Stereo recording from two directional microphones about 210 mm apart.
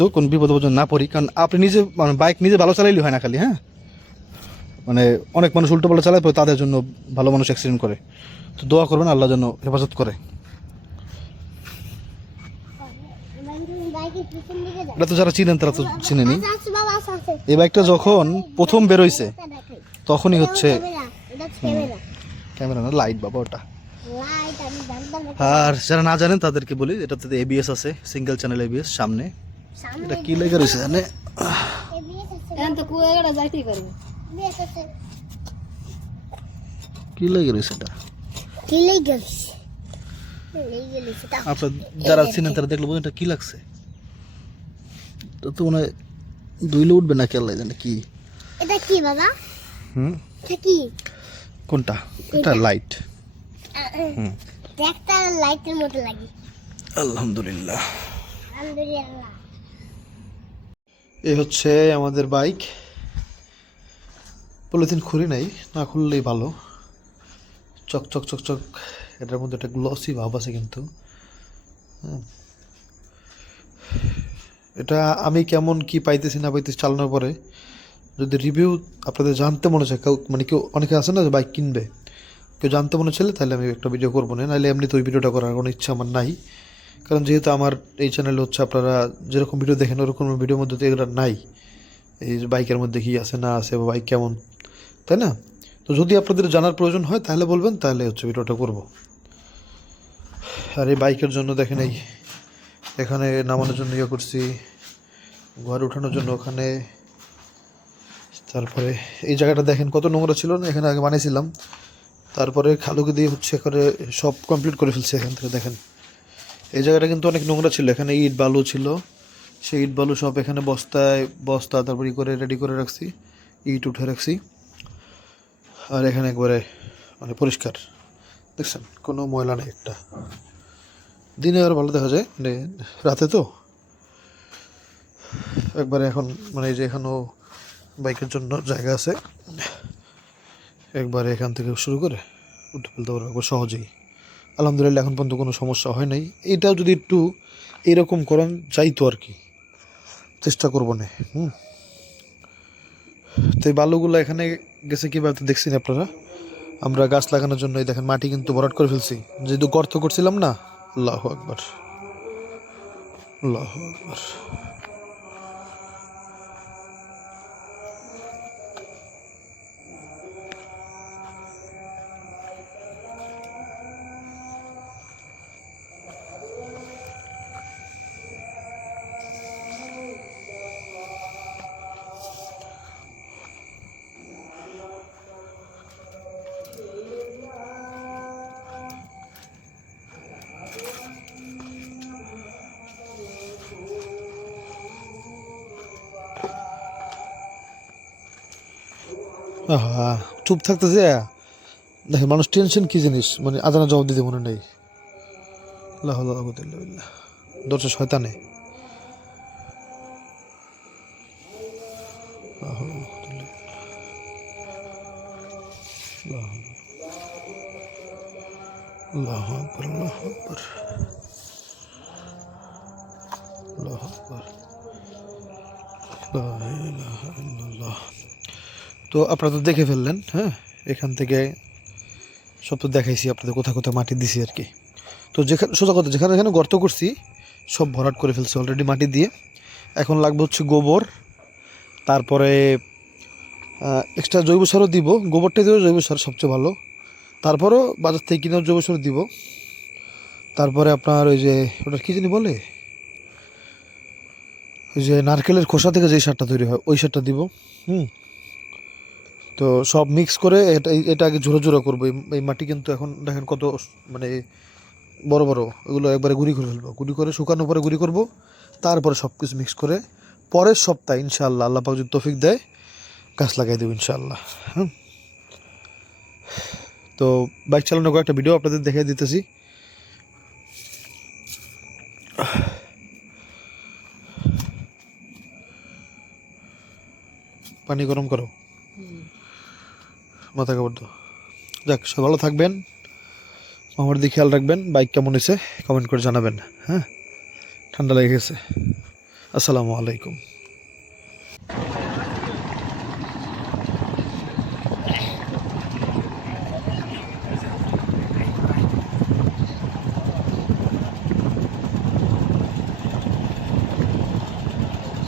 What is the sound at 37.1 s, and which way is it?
Speech, 15° right (ahead or behind).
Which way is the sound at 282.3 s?
10° right (ahead or behind).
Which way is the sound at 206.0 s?
Centre (ahead or behind).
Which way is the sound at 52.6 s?
20° right (ahead or behind).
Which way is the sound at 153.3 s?
5° right (ahead or behind).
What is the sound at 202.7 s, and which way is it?
A man's voice, 20° right (ahead or behind).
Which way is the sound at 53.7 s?
45° right (ahead or behind).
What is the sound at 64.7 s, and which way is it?
Speech, centre (ahead or behind).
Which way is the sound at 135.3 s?
5° left (ahead or behind).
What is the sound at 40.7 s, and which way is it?
A child's voice, 55° right (ahead or behind).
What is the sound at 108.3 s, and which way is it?
Speech, centre (ahead or behind).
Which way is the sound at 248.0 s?
10° right (ahead or behind).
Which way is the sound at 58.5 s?
45° right (ahead or behind).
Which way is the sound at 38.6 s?
55° right (ahead or behind).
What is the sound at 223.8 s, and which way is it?
Mantra, 10° right (ahead or behind).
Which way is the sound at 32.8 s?
35° left (ahead or behind).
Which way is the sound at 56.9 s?
Centre (ahead or behind).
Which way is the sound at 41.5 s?
Centre (ahead or behind).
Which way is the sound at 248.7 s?
20° right (ahead or behind).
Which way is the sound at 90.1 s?
5° right (ahead or behind).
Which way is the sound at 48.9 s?
50° right (ahead or behind).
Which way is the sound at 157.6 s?
Centre (ahead or behind).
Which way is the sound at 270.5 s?
15° right (ahead or behind).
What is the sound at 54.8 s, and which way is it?
A child's voice, 55° right (ahead or behind).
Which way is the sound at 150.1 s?
15° right (ahead or behind).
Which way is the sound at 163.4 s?
10° right (ahead or behind).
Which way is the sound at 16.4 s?
20° left (ahead or behind).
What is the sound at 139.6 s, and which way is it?
Dog, 5° right (ahead or behind).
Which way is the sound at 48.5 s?
55° right (ahead or behind).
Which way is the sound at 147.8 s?
5° right (ahead or behind).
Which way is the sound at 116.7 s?
5° left (ahead or behind).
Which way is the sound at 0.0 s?
5° right (ahead or behind).